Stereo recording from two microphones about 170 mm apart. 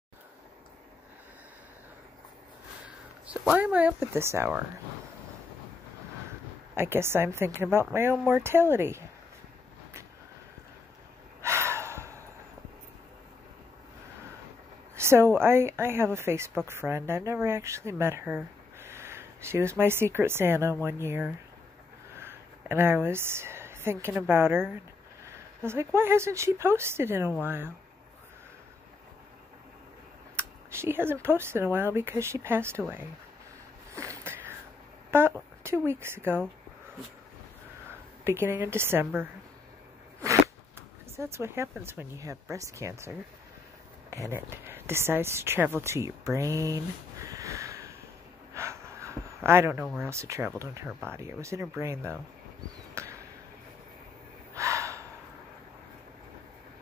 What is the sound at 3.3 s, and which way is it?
A woman's voice, 10° right (ahead or behind).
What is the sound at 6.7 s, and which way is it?
A woman's voice, 15° right (ahead or behind).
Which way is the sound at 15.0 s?
15° right (ahead or behind).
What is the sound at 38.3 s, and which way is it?
Speech, 15° right (ahead or behind).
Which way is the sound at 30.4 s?
15° right (ahead or behind).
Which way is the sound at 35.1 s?
15° right (ahead or behind).